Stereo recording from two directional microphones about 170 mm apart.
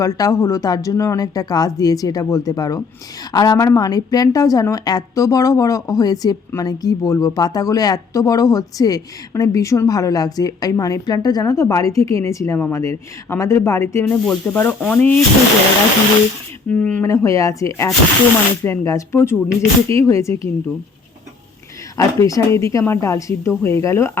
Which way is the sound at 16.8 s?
10° left (ahead or behind).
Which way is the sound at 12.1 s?
15° left (ahead or behind).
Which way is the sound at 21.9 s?
20° left (ahead or behind).